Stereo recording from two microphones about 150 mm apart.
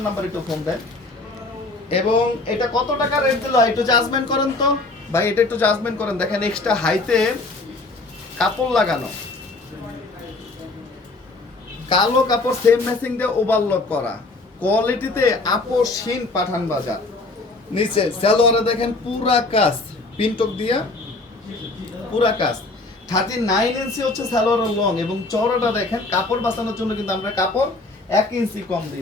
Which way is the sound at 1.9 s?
40° left (ahead or behind).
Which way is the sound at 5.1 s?
15° left (ahead or behind).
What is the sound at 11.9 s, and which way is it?
Speech, 30° left (ahead or behind).